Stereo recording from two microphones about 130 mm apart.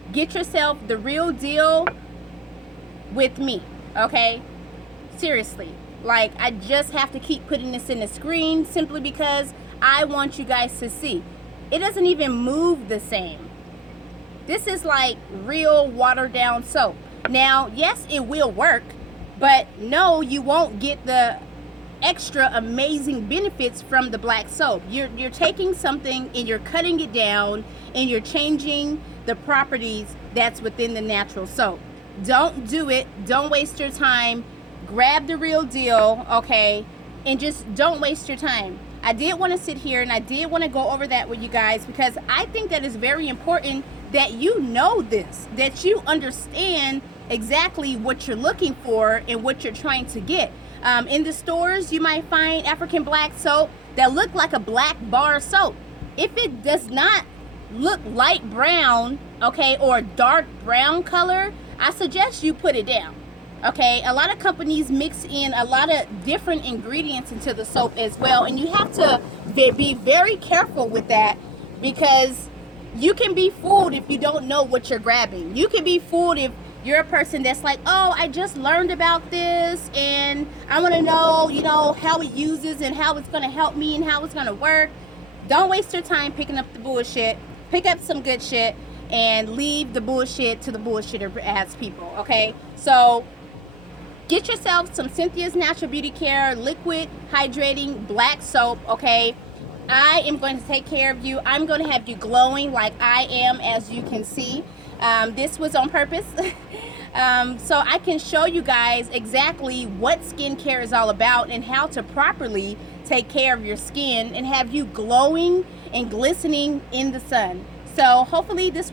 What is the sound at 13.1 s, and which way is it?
A woman's voice, 30° right (ahead or behind).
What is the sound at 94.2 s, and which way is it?
Speech, 35° right (ahead or behind).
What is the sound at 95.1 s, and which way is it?
A woman's voice, 35° right (ahead or behind).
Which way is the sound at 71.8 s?
40° right (ahead or behind).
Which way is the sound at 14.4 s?
40° right (ahead or behind).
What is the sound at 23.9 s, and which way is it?
A woman's voice, 35° right (ahead or behind).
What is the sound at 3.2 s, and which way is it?
A woman's voice, 35° right (ahead or behind).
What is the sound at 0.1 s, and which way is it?
A woman's voice, 35° right (ahead or behind).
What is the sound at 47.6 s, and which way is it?
Speech, 30° right (ahead or behind).